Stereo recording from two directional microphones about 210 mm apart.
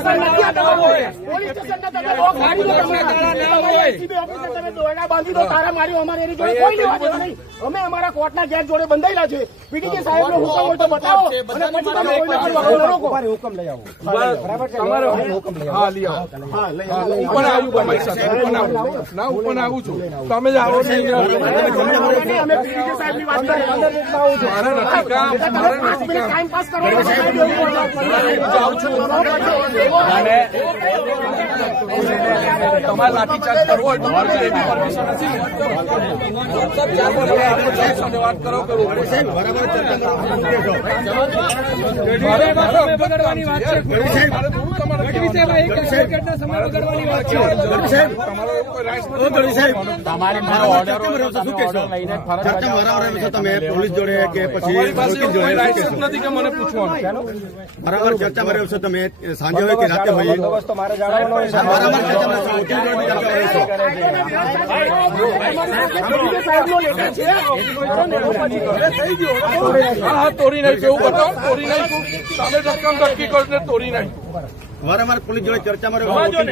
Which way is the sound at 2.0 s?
20° left (ahead or behind).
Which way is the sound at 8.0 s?
20° left (ahead or behind).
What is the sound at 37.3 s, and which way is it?
Speech, 50° left (ahead or behind).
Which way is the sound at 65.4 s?
10° left (ahead or behind).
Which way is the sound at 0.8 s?
45° left (ahead or behind).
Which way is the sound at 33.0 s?
Centre (ahead or behind).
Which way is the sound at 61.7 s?
55° left (ahead or behind).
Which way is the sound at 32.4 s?
25° left (ahead or behind).